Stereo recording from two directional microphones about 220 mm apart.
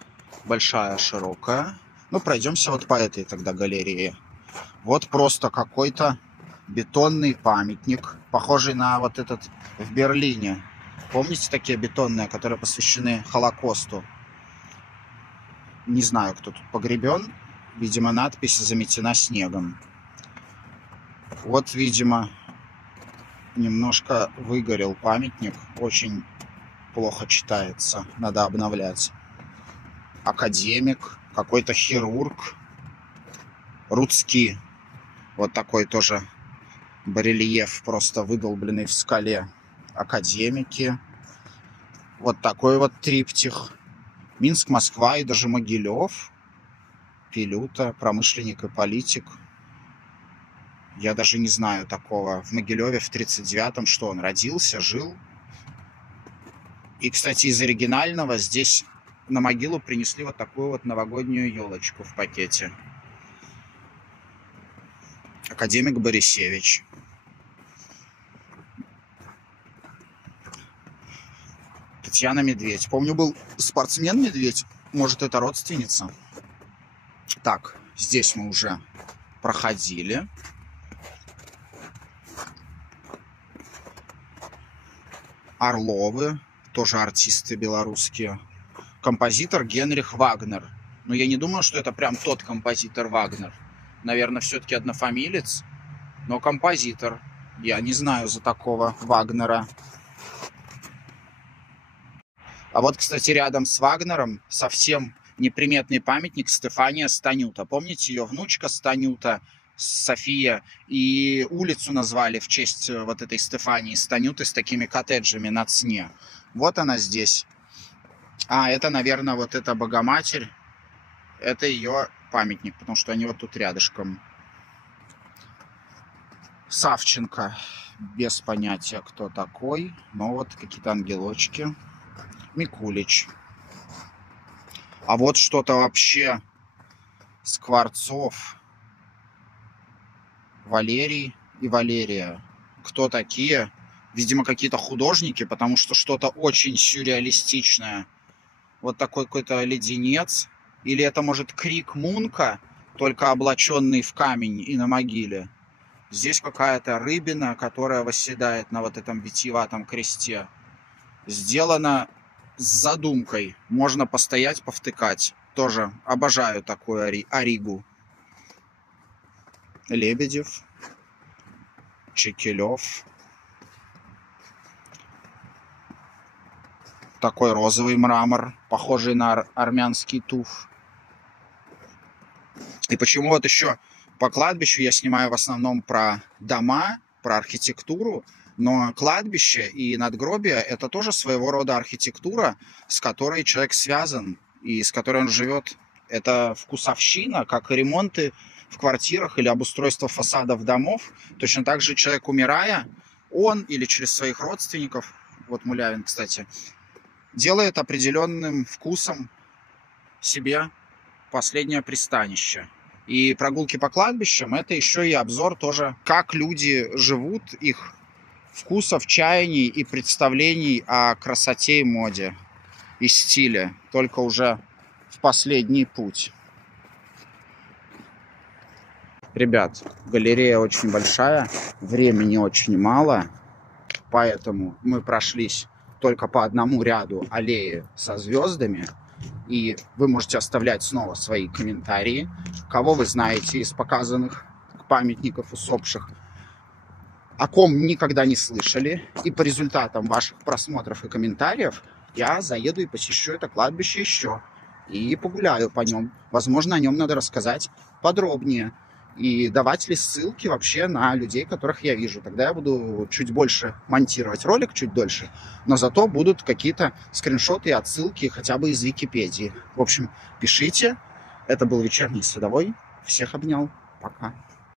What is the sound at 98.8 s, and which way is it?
Speech, 10° left (ahead or behind).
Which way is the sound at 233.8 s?
10° right (ahead or behind).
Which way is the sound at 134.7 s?
15° right (ahead or behind).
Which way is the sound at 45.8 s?
20° right (ahead or behind).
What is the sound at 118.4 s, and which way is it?
Speech, 10° right (ahead or behind).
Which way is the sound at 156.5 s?
5° left (ahead or behind).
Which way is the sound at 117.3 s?
25° right (ahead or behind).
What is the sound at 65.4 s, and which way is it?
Speech, 10° right (ahead or behind).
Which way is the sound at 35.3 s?
15° right (ahead or behind).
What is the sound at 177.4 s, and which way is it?
Speech, 20° right (ahead or behind).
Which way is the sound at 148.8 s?
15° right (ahead or behind).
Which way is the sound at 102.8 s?
10° right (ahead or behind).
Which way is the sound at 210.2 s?
Centre (ahead or behind).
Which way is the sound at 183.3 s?
10° right (ahead or behind).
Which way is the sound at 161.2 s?
Centre (ahead or behind).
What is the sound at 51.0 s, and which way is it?
Speech, 10° right (ahead or behind).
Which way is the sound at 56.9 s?
10° right (ahead or behind).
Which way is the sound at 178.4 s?
5° right (ahead or behind).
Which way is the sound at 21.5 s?
10° right (ahead or behind).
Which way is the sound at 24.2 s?
5° right (ahead or behind).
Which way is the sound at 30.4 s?
10° right (ahead or behind).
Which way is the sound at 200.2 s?
5° left (ahead or behind).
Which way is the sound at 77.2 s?
20° right (ahead or behind).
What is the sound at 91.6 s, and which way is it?
Speech, 5° right (ahead or behind).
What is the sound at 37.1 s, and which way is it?
Speech, 15° right (ahead or behind).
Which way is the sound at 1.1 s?
5° left (ahead or behind).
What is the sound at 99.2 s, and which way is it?
Speech, 5° right (ahead or behind).